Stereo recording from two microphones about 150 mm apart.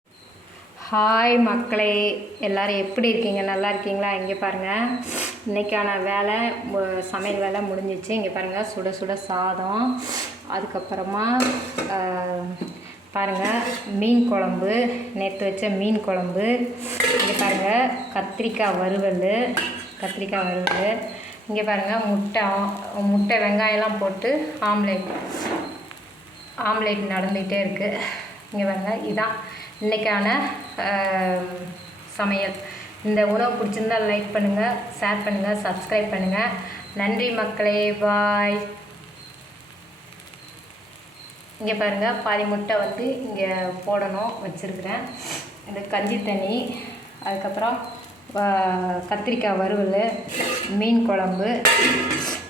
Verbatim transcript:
Hi மக்களே, எல்லோரும் எப்படி இருக்கீங்க? நல்லா இருக்கீங்களா? இங்கே பாருங்கள், இன்றைக்கான வேலை சமையல் வேலை முடிஞ்சிச்சு. இங்கே பாருங்கள், சுட சுட சாதம், அதுக்கப்புறமா பாருங்கள் மீன் குழம்பு, நேற்று வச்ச மீன் குழம்பு. இங்கே பாருங்கள் கத்திரிக்காய் வறுவல், கத்திரிக்காய் வறுவல். இங்கே பாருங்கள் முட்டை முட்டை வெங்காயம்லாம் போட்டு ஆம்லேட் ஆம்லேட் நடந்துகிட்டே இருக்குது. இங்கே பாருங்கள், இதுதான் இன்றைக்கான சமையல். இந்த உணவு பிடிச்சிருந்தால் லைக் பண்ணுங்கள், ஷேர் பண்ணுங்கள், சப்ஸ்கிரைப் பண்ணுங்கள். நன்றி மக்களே, பாய். இங்கே பாருங்கள், பாதி முட்டை வந்து இங்கே போடணும் வச்சுருக்கிறேன். இது கஞ்சி தண்ணி, அதுக்கப்புறம் கத்திரிக்காய் வறுவல், மீன் குழம்பு.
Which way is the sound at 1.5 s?
10° left (ahead or behind).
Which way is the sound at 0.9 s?
20° left (ahead or behind).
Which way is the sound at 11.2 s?
20° right (ahead or behind).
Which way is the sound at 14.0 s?
15° right (ahead or behind).